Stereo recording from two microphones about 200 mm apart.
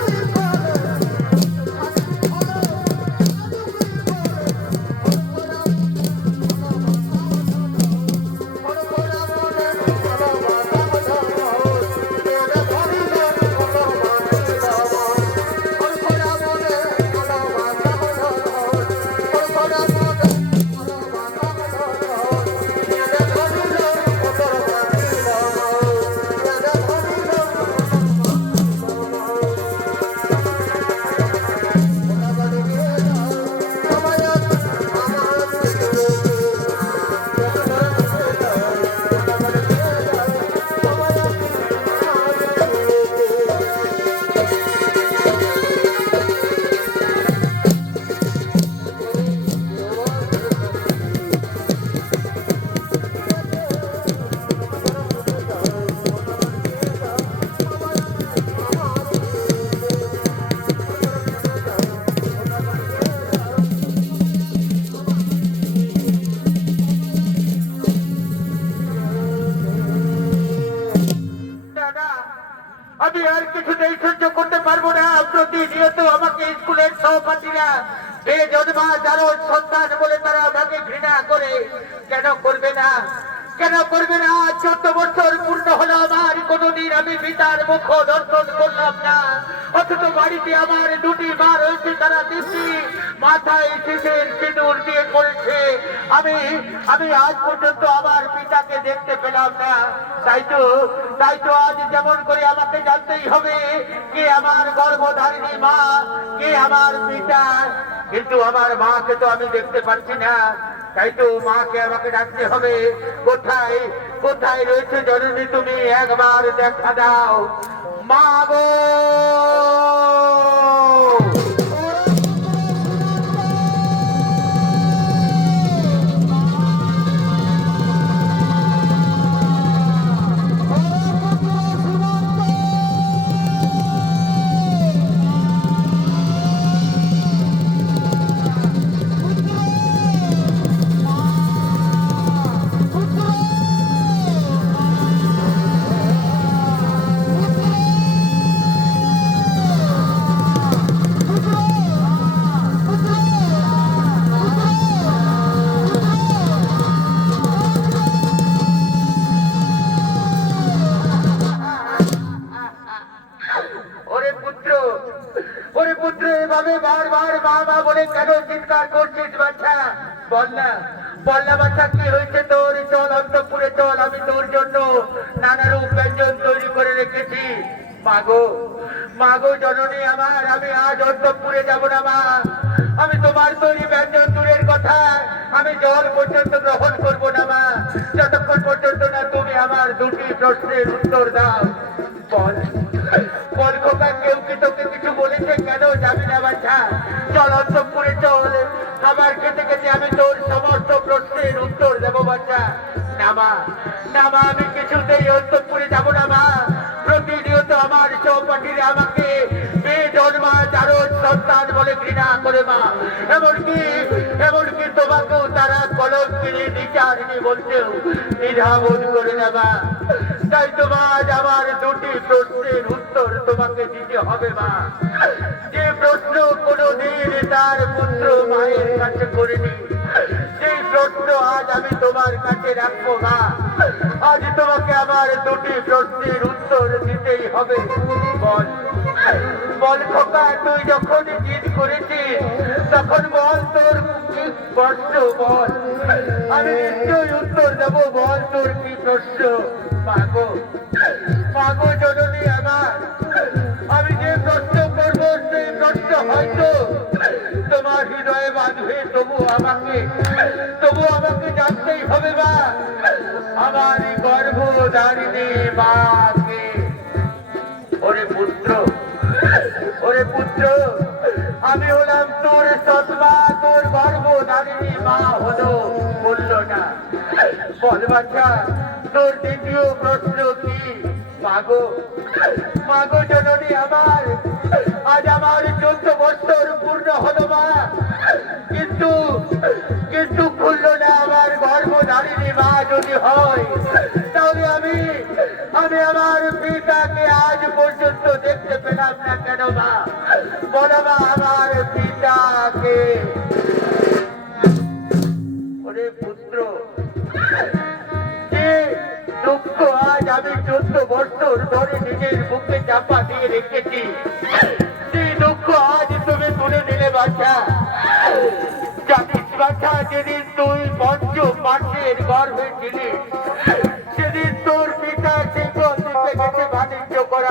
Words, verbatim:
আমি আর কিছুতেই সহ্য করতে পারবো না। প্রতিনিয়ত আমাকে স্কুলের সহপাঠীরা বেজন্মা জারজ সন্তান বলে তারা আমাকে ঘৃণা করে। কেন করবে না, কেন করবে না? চোদ্দ বছর পূর্ণ হলো আমার, কোনদিন আমি পিতার মুখ দর্শন করলাম না, অথচ বাড়িতে আমার দুটি মা রয়েছে, তারা দিচ্ছি মাথায় শিশের সিঁদুর দিয়ে করেছে। আমি আমি আজ পর্যন্ত আমার পিতাকে দেখতে পেলাম না। তাই তো তাই তো আজ যেমন করে আমাকে জানতেই হবে কে আমার গর্ভধারিণী মা, কে আমার পিতা। কিন্তু আমার মাকে তো আমি দেখতে পাচ্ছি না, তাই তো মাকে আমাকে ডাকতে হবে। কোথায় কোথায় রয়েছে জননী, তুমি একবার দেখা দাও। মা গো, বারবার মা মা বলে কেন চিৎকার করছিস বাচ্চা? বল না। বল্লা বাচ্চা কি হয়েছে তোর? চল অন্তপুরে চল, আমি তোর জন্য নানা রূপ ব্যঞ্জন তৈরি করে রেখেছি। মাগো মাগো জননী আমার, আমি আজ অন্তপুরে যাব না মা। আমি তোমার তৈরি ব্যঞ্জন দূরের কথা, আমি জল পর্যন্ত গ্রহণ করবো না মা, যতক্ষণ পর্যন্ত না তুমি আমার দুটি প্রশ্নের উত্তর দাও। বল বল খোকা, কেউ কি তোকে কিছু বলেছে? কেন যাবি না বাচ্চা? চল অন্তপুরে চল, খাবার খেতে খেতে আমি তোর সমস্ত প্রশ্নের উত্তর দেবো বাচ্চা। না মা না মা, আমি কিছুতেই অন্তপুরে যাব না মা। প্রতিনিয়ত আমার চৌপাটিরা আমাকে বেজন্মা জারজ সন্তান বলে ঘৃণা করে মা। এমনকি এমনকি তোমাকেও তারা কলঙ্কিনী বিচারিণী বলতেও দ্বিধাবোধ করে না মা। তাই তোমার আমার দুটি প্রশ্নের উত্তর তোমাকে দিতে হবে মা। যে প্রশ্ন কোনদিন তার পুত্র মায়ের কাছে করেনি, সেই প্রশ্ন আজ আমি তোমার কাছে রাখবো মা। আজ তোমাকে আমার দুটি প্রশ্নের উত্তর দিতেই হবে। বল বল খোকা, তুই যখন জিদ করেছিস তখন বল তোর কি প্রশ্ন বল, আমি নিশ্চয়ই উত্তর দেবো। বল তোর কি প্রশ্ন? মাগো মাগো জননী আমার, আমি যে প্রশ্ন করবো সেই প্রশ্ন হয়তো তোমার হৃদয়ে বাঁধবে, তবু আমাকে তবু আমাকে জানতেই হবে মা। আমার গর্ভধারিণী মাকে। ওরে পুত্র ওরে পুত্র, আমি হলাম তোর সৎমা, তোর গর্ভধারিণী মা হলো বললো না। বল বাচ্চা, তোর দ্বিতীয় প্রশ্ন কি? মাগো মাগো জননী আমার, আজ আমার চোদ্দ বছর পূর্ণ হলো মা, কিন্তু কিন্তু খুললো না আমার গর্ভধারিণী মা যদি হয়, তাহলে আমি আমি আমার পিতাকে আজ পর্যন্ত দেখতে পেলাম না কেন মা? বলো মা, আমার পিতাকে। ওরে পুত্র, যে দুঃখ আজ আমি চোদ্দ বছর ধরে নিজের বুকে চাপা দিয়ে রেখেছি, সেই দুঃখ আজ তুমি তুলে দিলে বাচ্চা। জানিস বাচ্চা, যেদিন তুই পঞ্চম মাসের গর্ভে ছিলি, সেদিন তোর পিতা সেই গেছে বাণিজ্য করা।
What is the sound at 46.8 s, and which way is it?
Music, 50° left (ahead or behind).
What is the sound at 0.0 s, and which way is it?
Music, 55° left (ahead or behind).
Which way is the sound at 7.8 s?
50° left (ahead or behind).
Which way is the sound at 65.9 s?
50° left (ahead or behind).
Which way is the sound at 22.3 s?
50° left (ahead or behind).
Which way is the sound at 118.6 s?
30° left (ahead or behind).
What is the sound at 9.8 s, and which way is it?
Music, 40° left (ahead or behind).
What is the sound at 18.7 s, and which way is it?
Music, 50° left (ahead or behind).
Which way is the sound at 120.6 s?
45° left (ahead or behind).